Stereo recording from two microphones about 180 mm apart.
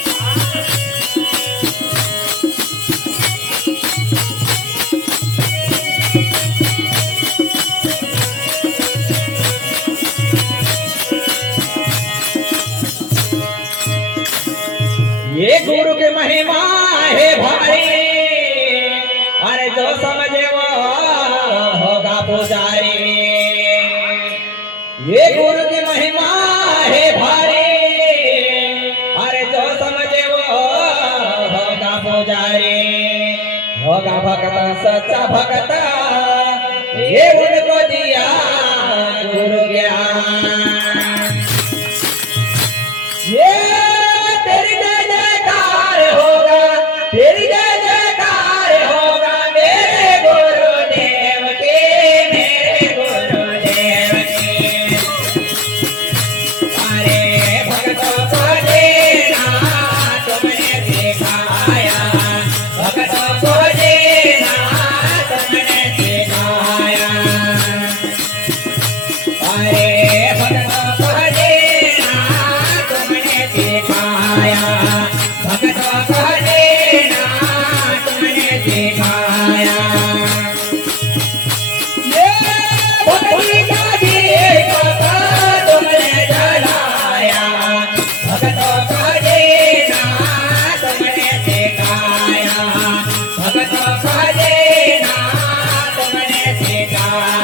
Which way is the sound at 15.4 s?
50° right (ahead or behind).